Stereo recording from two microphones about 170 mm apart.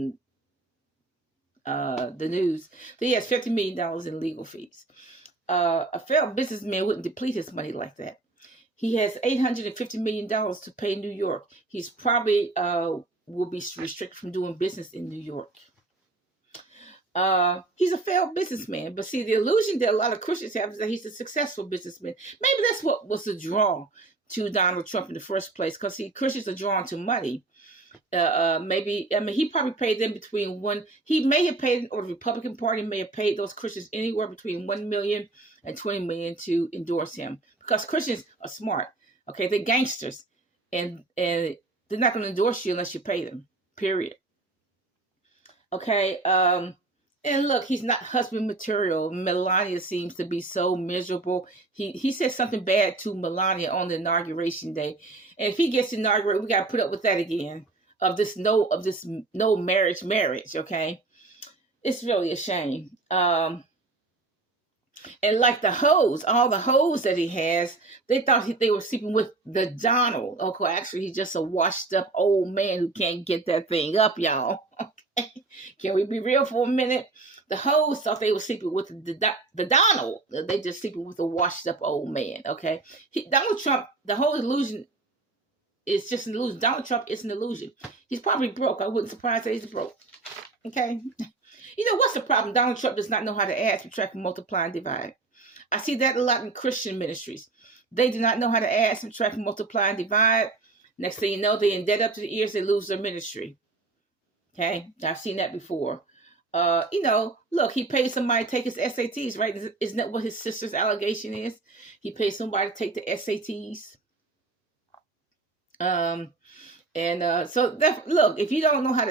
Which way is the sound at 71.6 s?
50° left (ahead or behind).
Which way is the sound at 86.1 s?
45° left (ahead or behind).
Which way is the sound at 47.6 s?
45° left (ahead or behind).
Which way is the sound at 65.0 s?
45° left (ahead or behind).